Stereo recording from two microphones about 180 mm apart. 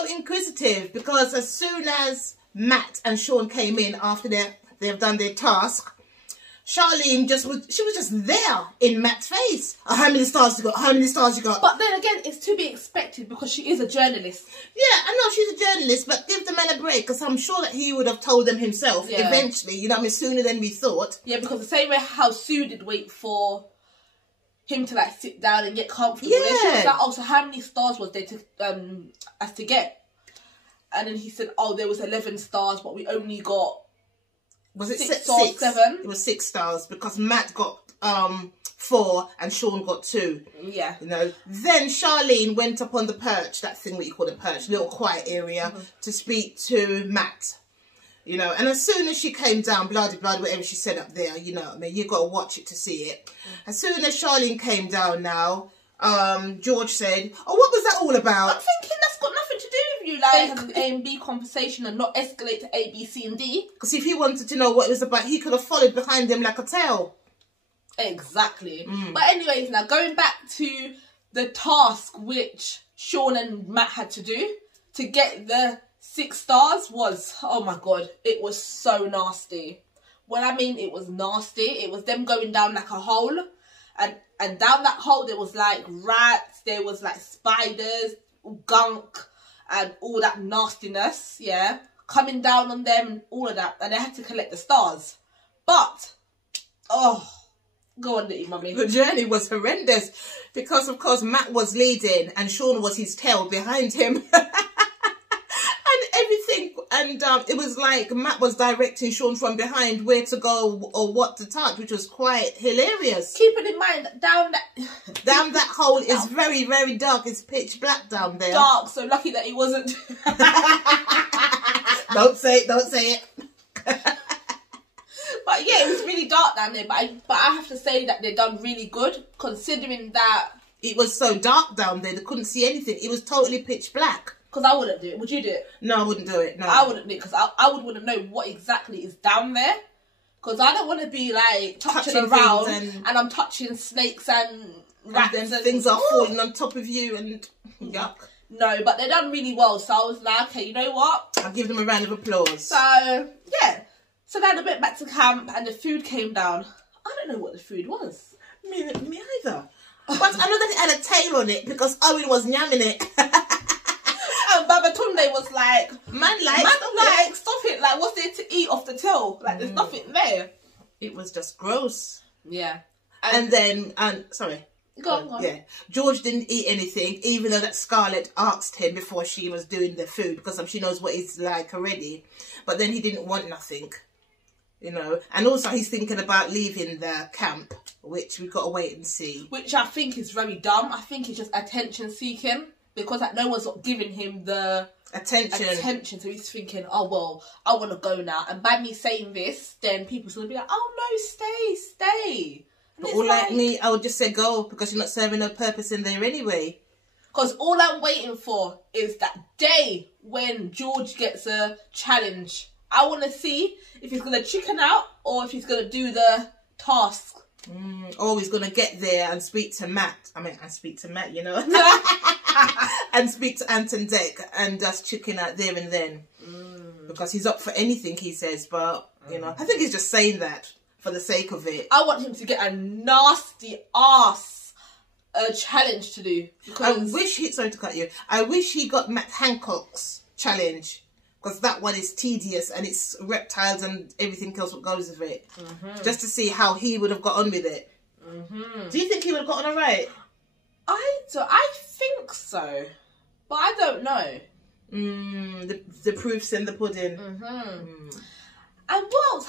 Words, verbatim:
inquisitive, because as soon as Matt and Sean came in after they they've done their task, Charlene just was, she was just there in Matt's face. Oh, how many stars you got? How many stars you got? But then again, it's to be expected because she is a journalist. Yeah, I know she's a journalist, but give the man a break, because I'm sure that he would have told them himself yeah. eventually, you know what I mean, sooner than we thought. Yeah, because the same way how Sue did wait for him to like sit down and get comfortable. Yeah. She was like, oh, so how many stars was there to um as to get? And then he said, oh, there was eleven stars, but we only got was it six, six or six? seven? It was six stars because Matt got um four and Sean got two. Yeah. You know. Then Charlene went up on the perch, that thing what you call the perch, little quiet area, mm-hmm. to speak to Matt. You know, and as soon as she came down, bloody bloody, whatever she said up there, you know what I mean, you got to watch it to see it. Mm. As soon as Charlene came down now, um, George said, oh, what was that all about? I'm thinking that's got nothing to do with you, like, having an A and B conversation and not escalate to A, B, C and D. Because if he wanted to know what it was about, he could have followed behind them like a tail. Exactly. Mm. But anyways, now going back to the task which Sean and Matt had to do to get the six stars was, oh my god, it was so nasty. Well, I mean, it was nasty. It was them going down like a hole, and and down that hole there was like rats, there was like spiders, gunk, and all that nastiness, yeah, coming down on them and all of that, and they had to collect the stars. But, oh, go on, little mummy. The journey was horrendous because, of course, Matt was leading and Sean was his tail behind him. And um, it was like Matt was directing Sean from behind where to go or what to touch, which was quite hilarious. Keeping in mind that down that down that hole is very, very dark. It's pitch black down there. Dark, so lucky that he wasn't. Don't say it, don't say it. But yeah, it was really dark down there. But I, but I have to say that they've done really good, considering that it was so dark down there. They couldn't see anything. It was totally pitch black. Because I wouldn't do it. Would you do it? No, I wouldn't do it. No, I wouldn't do it because I, I would want to know what exactly is down there. Because I don't want to be like touching, touching around and, and I'm touching snakes and rats and, and things are ooh. falling on top of you and yuck. No, but they've done really well. So I was like, okay, you know what? I'll give them a round of applause. So yeah. So then I went back to camp and the food came down. I don't know what the food was. Me, me either. But I know that it had a tail on it because Owen was nyamming it. And Babatunde was like, man, like, man, stop, like it. stop it. Like, what's there to eat off the tail? Like, there's mm. nothing there. It was just gross. Yeah. And, and then, and sorry. Go on, go on. Yeah. George didn't eat anything, even though that Scarlett asked him before she was doing the food, because she knows what he's like already. But then he didn't want nothing, you know. And also he's thinking about leaving the camp, which we've got to wait and see. Which I think is very dumb. I think it's just attention seeking. Because like, no one's giving him the attention. attention. So he's thinking, oh, well, I want to go now. And by me saying this, then people's going to be like, oh, no, stay, stay. And but all like, like me, I would just say go because you're not serving no purpose in there anyway. Because all I'm waiting for is that day when George gets a challenge. I want to see if he's going to chicken out or if he's going to do the task. Mm, or he's going to get there and speak to Matt. I mean, and speak to Matt, you know. And speak to Anton Deck and just chicken out there and then. Mm. Because he's up for anything, he says. But, you know, I think he's just saying that for the sake of it. I want him to get a nasty ass uh, challenge to do. I wish he, sorry to cut you, I wish he got Matt Hancock's challenge. Because that one is tedious and it's reptiles and everything else what goes with it. Mm-hmm. Just to see how he would have got on with it. Mm-hmm. Do you think he would have got on all right? I, do, I think so. But I don't know. Mm, the, the proof's in the pudding. Mm-hmm. Mm. And what else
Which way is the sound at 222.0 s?
15° left (ahead or behind).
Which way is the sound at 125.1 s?
20° right (ahead or behind).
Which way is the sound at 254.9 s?
15° left (ahead or behind).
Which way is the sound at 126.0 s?
20° right (ahead or behind).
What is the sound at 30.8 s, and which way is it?
Speech, 20° right (ahead or behind).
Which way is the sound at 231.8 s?
20° right (ahead or behind).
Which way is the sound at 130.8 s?
15° left (ahead or behind).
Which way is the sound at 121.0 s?
15° left (ahead or behind).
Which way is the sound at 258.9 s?
20° right (ahead or behind).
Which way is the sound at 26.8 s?
20° right (ahead or behind).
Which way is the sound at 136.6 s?
20° right (ahead or behind).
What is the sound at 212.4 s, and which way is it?
Speech, 20° right (ahead or behind).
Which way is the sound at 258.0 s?
20° right (ahead or behind).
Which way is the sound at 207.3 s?
20° right (ahead or behind).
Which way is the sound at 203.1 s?
15° left (ahead or behind).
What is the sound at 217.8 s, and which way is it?
Speech, 15° left (ahead or behind).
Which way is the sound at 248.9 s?
15° left (ahead or behind).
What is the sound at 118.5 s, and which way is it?
A woman's voice, 15° right (ahead or behind).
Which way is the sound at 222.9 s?
15° left (ahead or behind).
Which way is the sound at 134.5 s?
15° right (ahead or behind).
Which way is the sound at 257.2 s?
20° right (ahead or behind).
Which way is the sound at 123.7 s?
10° left (ahead or behind).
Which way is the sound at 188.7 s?
15° left (ahead or behind).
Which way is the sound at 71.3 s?
20° right (ahead or behind).